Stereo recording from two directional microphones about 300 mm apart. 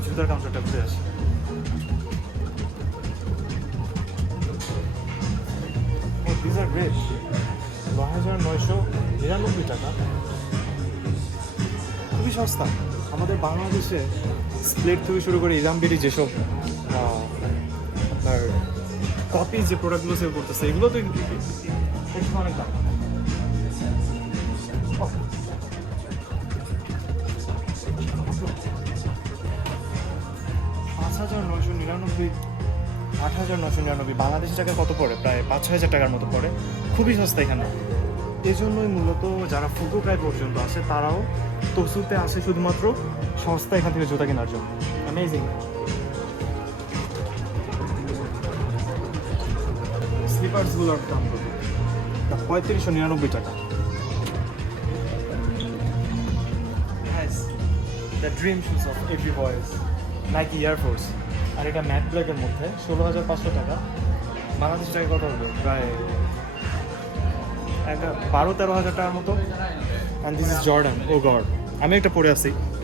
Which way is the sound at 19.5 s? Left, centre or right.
Centre.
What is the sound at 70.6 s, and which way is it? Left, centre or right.
Speech, right.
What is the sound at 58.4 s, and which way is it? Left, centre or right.
Speech, right.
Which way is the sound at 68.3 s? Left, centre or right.
Centre.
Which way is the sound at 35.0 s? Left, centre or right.
Right.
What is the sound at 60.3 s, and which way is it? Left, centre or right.
Speech, centre.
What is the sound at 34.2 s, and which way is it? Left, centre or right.
Speech, centre.